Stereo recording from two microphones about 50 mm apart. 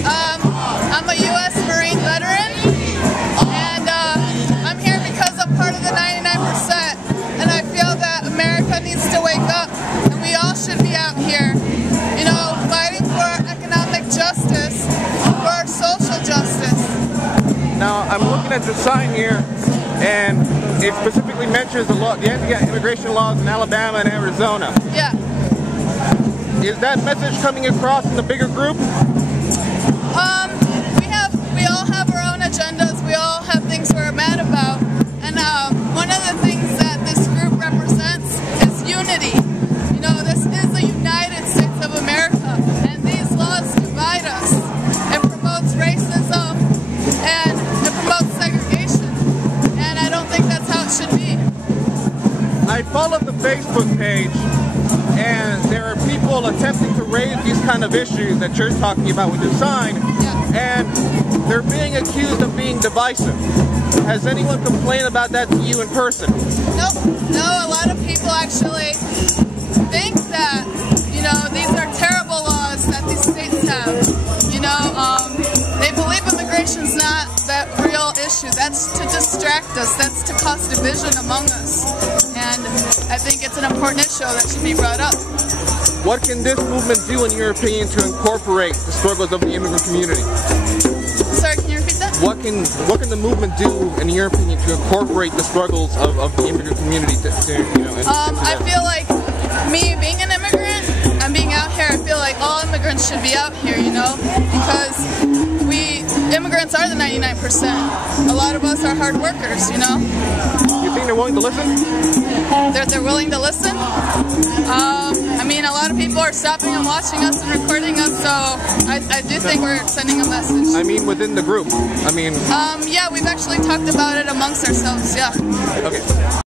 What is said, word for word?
Um, I'm a U S Marine veteran, and uh, I'm here because I'm part of the ninety-nine percent, and I feel that America needs to wake up, and we all should be out here, you know, fighting for economic justice, for social justice. Now, I'm looking at the sign here, and it specifically mentions the law, the anti-immigration laws in Alabama and Arizona. Yeah. Is that message coming across in the bigger group? Um, we have, we all have our own agendas. We all have things we're mad about, and uh, one of the things that this group represents is unity. You know, this is the United States of America, and these laws divide us. It promotes racism, and it promotes segregation, and I don't think that's how it should be. I followed the Facebook page, and there are people attempting to raise these kind of issues that you're talking about with the sign, yeah. And they're being accused of being divisive. Has anyone complained about that to you in person? Nope. No, a lot of people actually think that, you know, these are terrible laws that these states have. You know, um, they believe immigration's not that real issue. That's to distract us. That's to cause division among us. And I think it's an important issue that should be brought up. What can this movement do, in your opinion, to incorporate the struggles of the immigrant community? Sorry, can you repeat that? What can what can the movement do, in your opinion, to incorporate the struggles of, of the immigrant community? To, to, you know, um, I feel like me being an immigrant and being out here, I feel like all immigrants should be out here, you know, because we immigrants are the ninety-nine percent. A lot of us are hard workers, you know. You think they're willing to listen? They're, they're willing to listen? Um, I mean, a lot of people are stopping and watching us and recording us, so I, I do think we're sending a message. I mean, within the group. I mean... Um, yeah, we've actually talked about it amongst ourselves, yeah. Okay.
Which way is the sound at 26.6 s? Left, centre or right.
Centre.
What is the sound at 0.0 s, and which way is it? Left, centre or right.
Music, centre.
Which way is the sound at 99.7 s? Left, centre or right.
Centre.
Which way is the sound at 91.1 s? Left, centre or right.
Centre.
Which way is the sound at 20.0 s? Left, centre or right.
Centre.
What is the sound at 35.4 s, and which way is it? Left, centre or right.
Music, centre.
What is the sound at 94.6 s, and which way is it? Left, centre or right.
Speech, left.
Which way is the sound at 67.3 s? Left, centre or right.
Centre.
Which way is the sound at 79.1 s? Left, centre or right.
Centre.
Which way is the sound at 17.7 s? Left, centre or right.
Centre.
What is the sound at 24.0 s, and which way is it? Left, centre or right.
Speech, centre.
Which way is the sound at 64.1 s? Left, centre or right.
Centre.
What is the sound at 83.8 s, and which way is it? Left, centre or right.
Speech, centre.